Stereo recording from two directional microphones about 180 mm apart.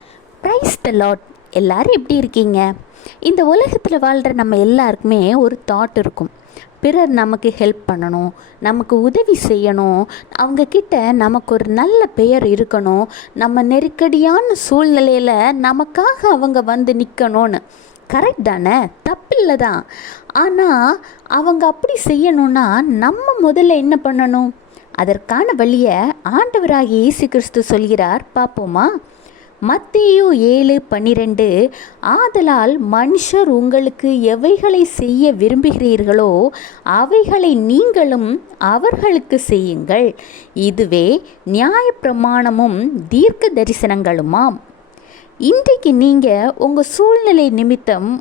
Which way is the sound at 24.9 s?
50° left (ahead or behind).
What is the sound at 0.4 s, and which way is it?
A woman's voice, 60° left (ahead or behind).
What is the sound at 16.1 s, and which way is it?
A woman's voice, 50° left (ahead or behind).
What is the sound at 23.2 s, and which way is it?
A woman's voice, 40° left (ahead or behind).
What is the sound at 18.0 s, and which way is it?
A woman's voice, 55° left (ahead or behind).